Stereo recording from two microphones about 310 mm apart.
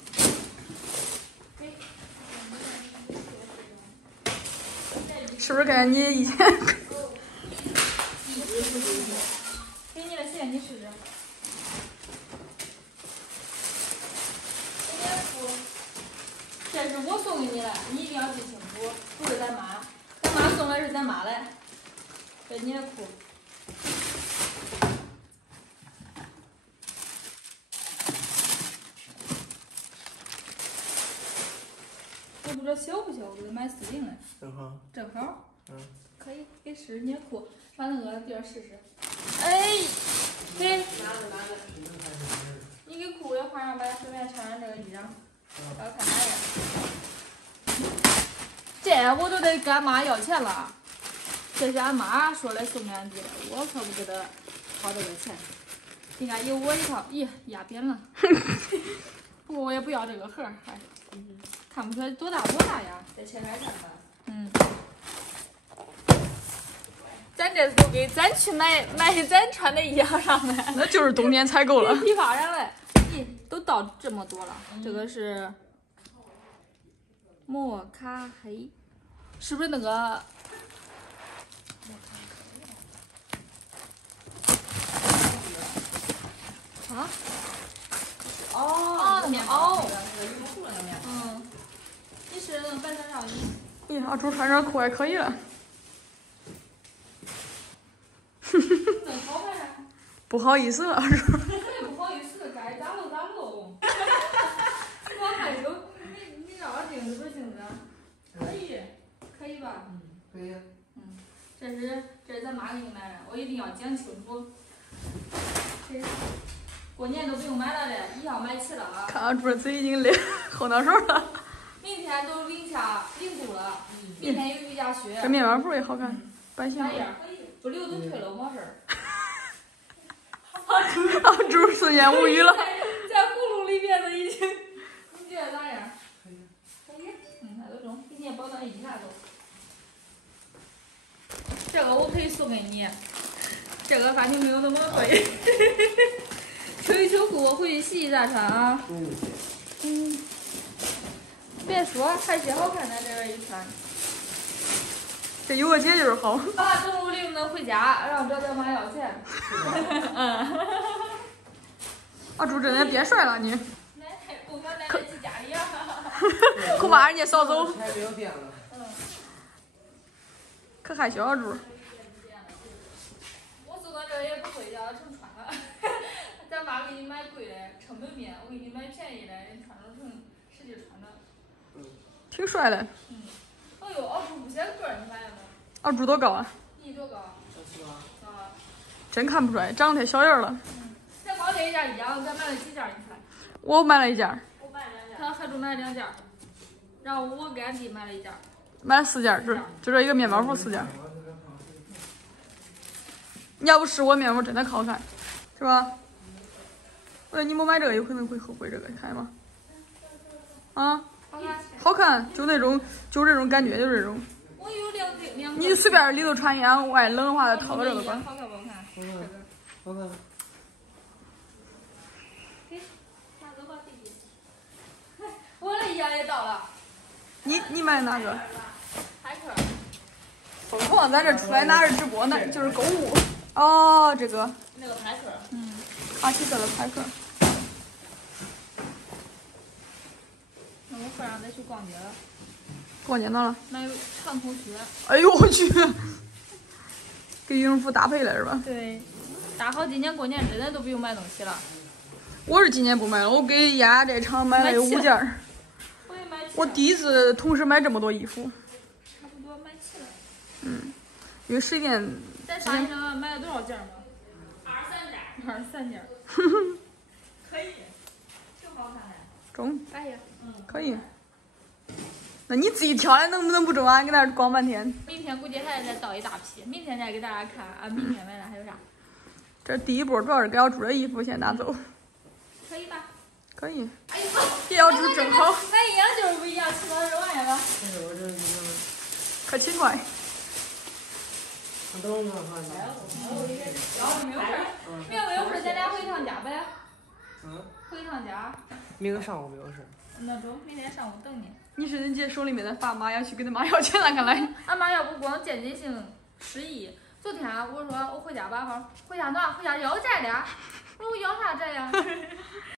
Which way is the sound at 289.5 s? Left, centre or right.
Centre.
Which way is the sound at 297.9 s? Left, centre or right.
Centre.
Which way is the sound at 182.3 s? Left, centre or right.
Centre.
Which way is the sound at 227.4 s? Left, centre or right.
Centre.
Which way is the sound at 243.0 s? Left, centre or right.
Centre.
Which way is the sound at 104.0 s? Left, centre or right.
Right.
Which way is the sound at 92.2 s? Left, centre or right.
Centre.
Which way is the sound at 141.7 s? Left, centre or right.
Right.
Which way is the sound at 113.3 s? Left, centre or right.
Centre.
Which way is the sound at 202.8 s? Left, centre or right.
Centre.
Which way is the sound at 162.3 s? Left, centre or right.
Centre.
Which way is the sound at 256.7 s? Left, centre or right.
Centre.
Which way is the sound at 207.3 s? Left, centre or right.
Centre.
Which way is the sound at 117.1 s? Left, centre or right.
Centre.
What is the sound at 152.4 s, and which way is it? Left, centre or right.
Speech, centre.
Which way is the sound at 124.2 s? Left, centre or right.
Centre.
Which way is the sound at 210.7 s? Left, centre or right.
Centre.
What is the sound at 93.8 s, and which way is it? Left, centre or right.
Speech, centre.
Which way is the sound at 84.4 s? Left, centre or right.
Centre.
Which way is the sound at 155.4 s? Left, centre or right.
Centre.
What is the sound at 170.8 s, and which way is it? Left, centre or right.
A woman's voice, centre.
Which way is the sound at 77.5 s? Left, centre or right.
Centre.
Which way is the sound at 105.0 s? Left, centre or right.
Centre.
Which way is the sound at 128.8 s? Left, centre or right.
Centre.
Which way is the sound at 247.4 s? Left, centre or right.
Centre.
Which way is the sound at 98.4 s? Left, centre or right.
Centre.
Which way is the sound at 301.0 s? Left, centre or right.
Left.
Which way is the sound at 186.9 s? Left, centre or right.
Centre.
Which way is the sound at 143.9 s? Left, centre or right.
Right.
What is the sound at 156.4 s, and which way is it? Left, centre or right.
A woman's voice, centre.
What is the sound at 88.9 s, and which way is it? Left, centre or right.
Speech, centre.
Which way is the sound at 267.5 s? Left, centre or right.
Left.